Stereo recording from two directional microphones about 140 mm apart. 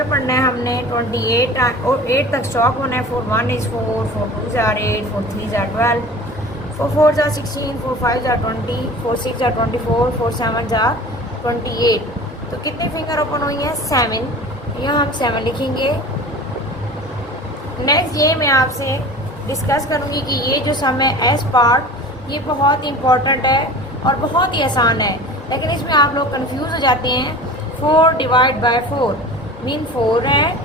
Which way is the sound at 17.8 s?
25° left (ahead or behind).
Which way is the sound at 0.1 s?
25° left (ahead or behind).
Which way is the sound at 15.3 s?
35° left (ahead or behind).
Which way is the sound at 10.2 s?
30° left (ahead or behind).